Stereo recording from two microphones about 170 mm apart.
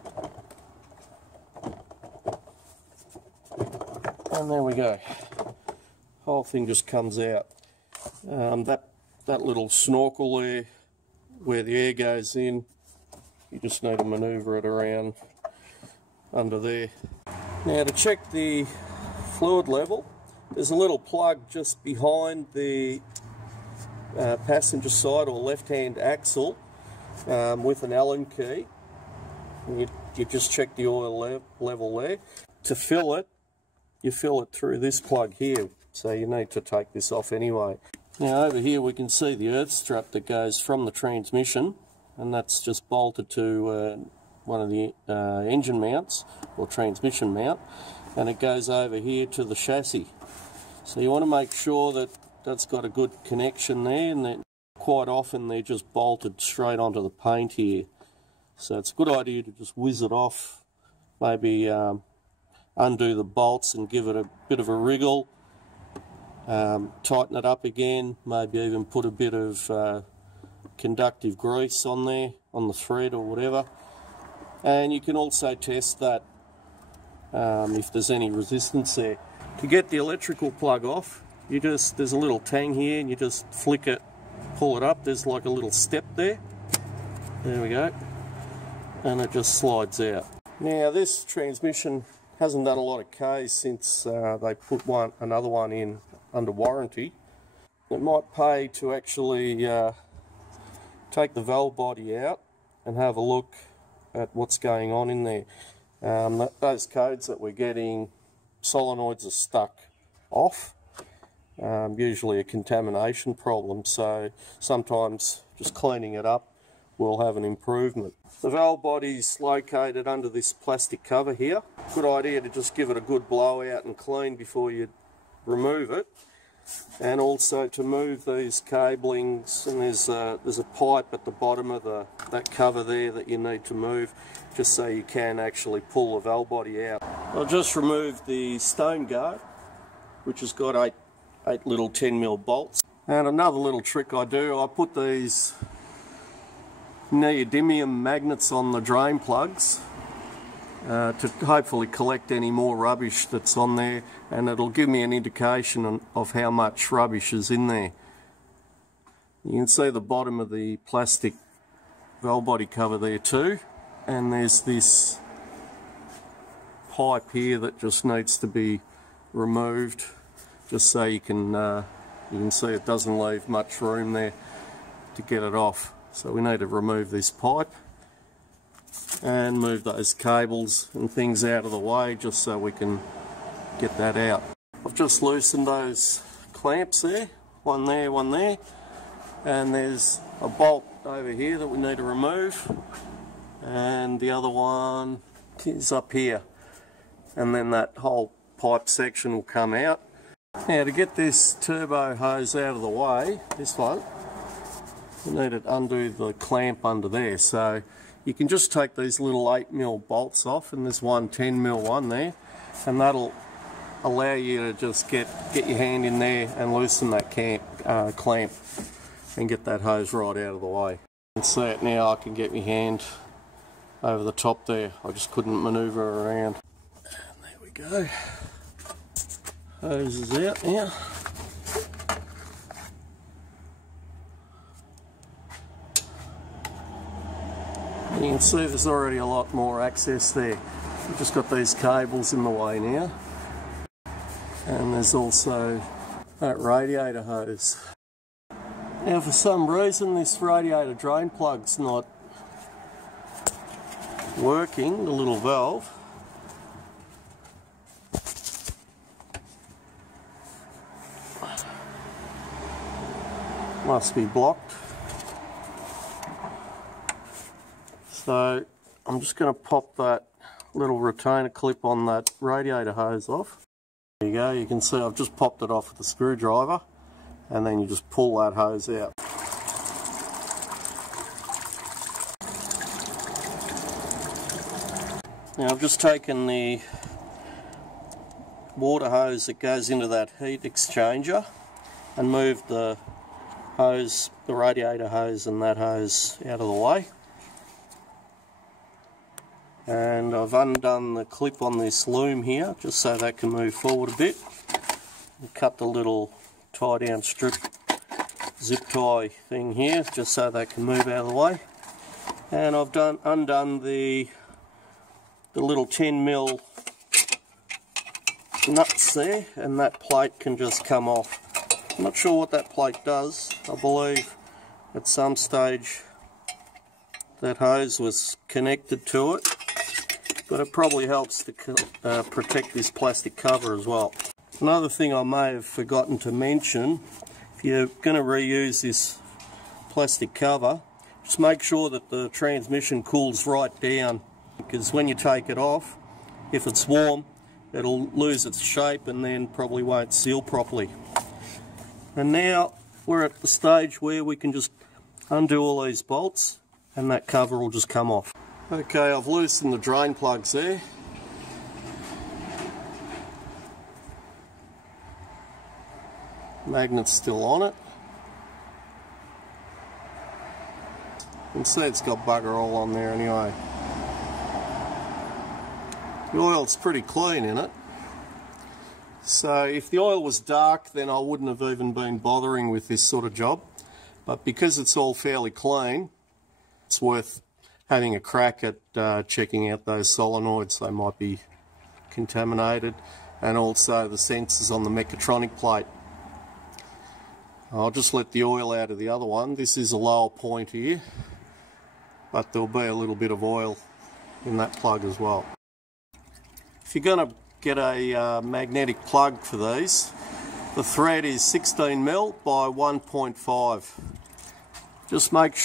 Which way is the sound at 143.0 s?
15° left (ahead or behind).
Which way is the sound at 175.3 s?
20° left (ahead or behind).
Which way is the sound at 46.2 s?
35° right (ahead or behind).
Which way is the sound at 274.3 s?
15° right (ahead or behind).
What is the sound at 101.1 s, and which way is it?
Speech, 20° left (ahead or behind).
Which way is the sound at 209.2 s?
20° left (ahead or behind).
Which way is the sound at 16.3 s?
55° right (ahead or behind).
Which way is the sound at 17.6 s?
25° left (ahead or behind).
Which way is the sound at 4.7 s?
40° right (ahead or behind).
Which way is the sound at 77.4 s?
35° right (ahead or behind).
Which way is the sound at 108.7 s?
25° left (ahead or behind).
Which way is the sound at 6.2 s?
45° right (ahead or behind).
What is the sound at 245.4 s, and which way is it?
Speech, 30° left (ahead or behind).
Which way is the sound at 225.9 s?
5° right (ahead or behind).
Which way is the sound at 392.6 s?
15° right (ahead or behind).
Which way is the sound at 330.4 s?
15° left (ahead or behind).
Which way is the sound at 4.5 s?
25° right (ahead or behind).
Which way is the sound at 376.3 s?
20° right (ahead or behind).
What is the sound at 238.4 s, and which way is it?
Speech, 5° left (ahead or behind).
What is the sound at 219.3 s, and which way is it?
Speech, 5° left (ahead or behind).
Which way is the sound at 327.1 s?
5° left (ahead or behind).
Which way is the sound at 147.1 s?
20° left (ahead or behind).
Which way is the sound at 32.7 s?
15° left (ahead or behind).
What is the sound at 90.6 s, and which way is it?
Speech, 25° left (ahead or behind).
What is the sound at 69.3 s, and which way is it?
Speech, 35° right (ahead or behind).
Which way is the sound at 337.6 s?
15° left (ahead or behind).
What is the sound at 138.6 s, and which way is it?
Speech, centre (ahead or behind).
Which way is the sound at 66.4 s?
40° right (ahead or behind).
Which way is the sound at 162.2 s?
25° left (ahead or behind).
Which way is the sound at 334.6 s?
20° left (ahead or behind).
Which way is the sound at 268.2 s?
10° left (ahead or behind).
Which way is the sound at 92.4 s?
25° left (ahead or behind).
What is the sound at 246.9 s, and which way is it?
Speech, 15° left (ahead or behind).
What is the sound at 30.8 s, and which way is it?
Speech, 20° left (ahead or behind).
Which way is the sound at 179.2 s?
25° left (ahead or behind).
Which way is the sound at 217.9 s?
20° left (ahead or behind).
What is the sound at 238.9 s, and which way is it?
Speech, centre (ahead or behind).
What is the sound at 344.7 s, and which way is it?
Cutlery, 20° left (ahead or behind).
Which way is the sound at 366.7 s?
25° right (ahead or behind).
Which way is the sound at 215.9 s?
85° left.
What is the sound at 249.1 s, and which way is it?
Speech, 15° left (ahead or behind).